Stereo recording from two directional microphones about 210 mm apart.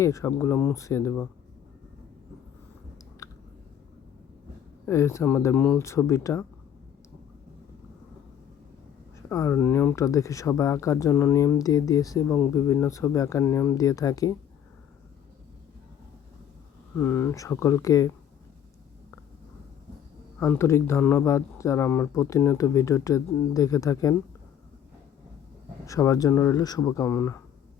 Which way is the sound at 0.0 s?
15° left (ahead or behind).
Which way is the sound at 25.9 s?
15° left (ahead or behind).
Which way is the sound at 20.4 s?
10° left (ahead or behind).